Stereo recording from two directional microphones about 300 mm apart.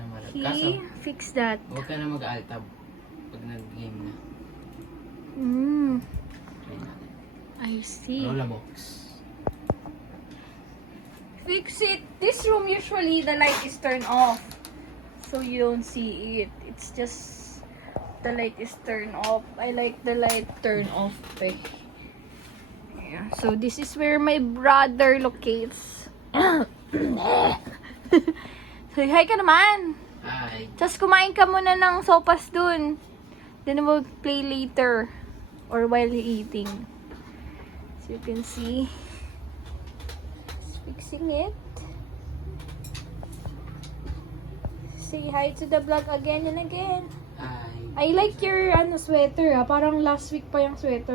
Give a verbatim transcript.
He Kaso, fix that. Huwag ka na mag-altab pag nag-game na. Mm. Try natin. I see. Rolla box. Fix it. This room usually the light is turned off. So you don't see it. It's just the light is turned off. I like the light turned off. Eh. Yeah. So this is where my brother locates. So hi ka naman. Hi. Tapos kumain ka muna ng sopas dun. Then we'll play later. Or while eating. So you can see. Just fixing it. Say hi to the vlog again and again. Hi. I like your ano, sweater. Ah. Parang last week pa yung sweater.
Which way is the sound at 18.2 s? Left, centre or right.
Right.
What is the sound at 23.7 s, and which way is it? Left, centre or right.
A woman's voice, centre.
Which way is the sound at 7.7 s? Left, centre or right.
Centre.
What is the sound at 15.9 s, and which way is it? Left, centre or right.
A woman's voice, centre.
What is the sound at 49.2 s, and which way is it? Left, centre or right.
A woman's voice, centre.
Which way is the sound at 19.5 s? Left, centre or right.
Centre.